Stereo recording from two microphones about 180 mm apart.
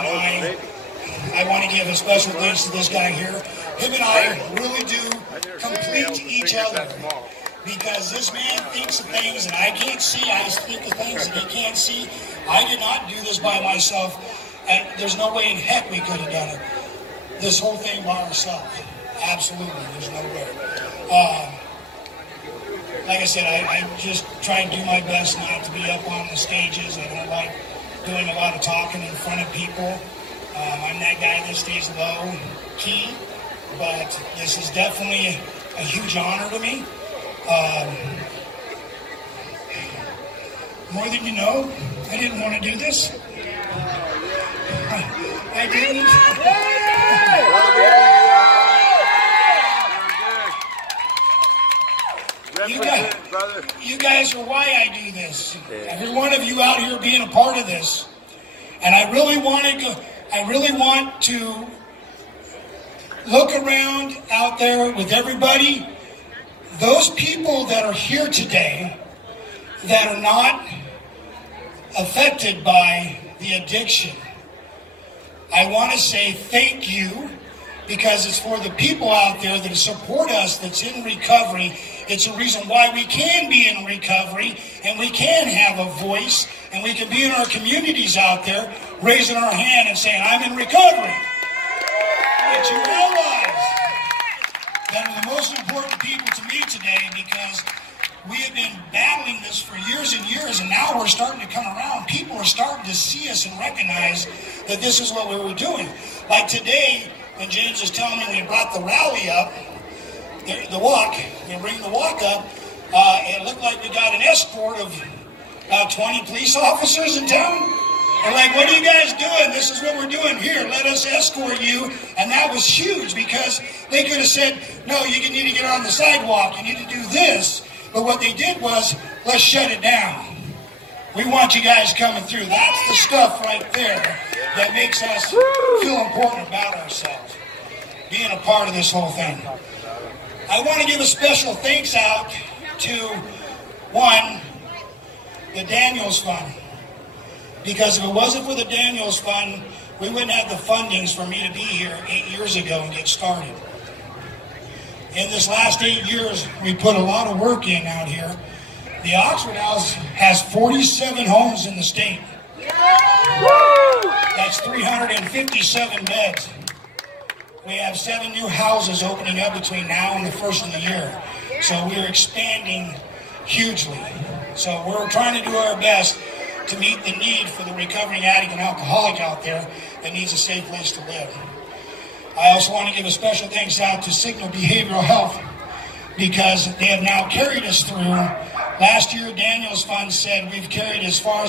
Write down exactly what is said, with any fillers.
I, I want to give a special thanks to this guy here. Him and I really do complete each other. Because this man thinks of things that I can't see. I think of things that he can't see. I did not do this by myself. And there's no way in heck we could have done it. This whole thing by ourselves. Absolutely. There's no way. Uh, like I said, I, I just try and do my best not to be up on the stages. I don't like doing a lot of talking in front of people. Um, I'm that guy that stays low key. But this is definitely a, a huge honor to me. Um, more than you know, I didn't want to do this. I, I didn't. You guys, you guys are why I do this. Every one of you out here being a part of this, and I really want to go. I really want to look around out there with everybody. Those people that are here today that are not affected by the addiction, I want to say thank you, because it's for the people out there that support us that's in recovery. It's a reason why we can be in recovery and we can have a voice and we can be in our communities out there raising our hand and saying, I'm in recovery. But you realize that are the most important people to me today, because we have been battling this for years and years, and now we're starting to come around. People are starting to see us and recognize that this is what we were doing. Like today, when James was telling me when we brought the rally up, the, the walk, we bring the walk up, uh, it looked like we got an escort of about twenty police officers in town. We're like, what are you guys doing? This is what we're doing here. Let us escort you. And that was huge, because they could have said, no, you need to get on the sidewalk. You need to do this. But what they did was, let's shut it down. We want you guys coming through. That's the stuff right there that makes us feel important about ourselves, being a part of this whole thing. I want to give a special thanks out to, one, the Daniels Fund. Because if it wasn't for the Daniels Fund, we wouldn't have the fundings for me to be here eight years ago and get started. In this last eight years, we put a lot of work in out here. The Oxford House has forty-seven homes in the state. That's three hundred fifty-seven beds. We have seven new houses opening up between now and the first of the year. So we're expanding hugely. So we're trying to do our best to meet the need for the recovering addict and alcoholic out there that needs a safe place to live. I also want to give a special thanks out to Signal Behavioral Health, because they have now carried us through. Last year, Daniels Fund said we've carried as far as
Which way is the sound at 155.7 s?
5° right (ahead or behind).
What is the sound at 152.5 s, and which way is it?
A man's voice, centre (ahead or behind).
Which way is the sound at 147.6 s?
45° right (ahead or behind).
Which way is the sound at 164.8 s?
5° right (ahead or behind).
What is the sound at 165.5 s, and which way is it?
A man's voice, 45° right (ahead or behind).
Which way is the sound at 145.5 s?
45° right (ahead or behind).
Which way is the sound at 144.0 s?
45° right (ahead or behind).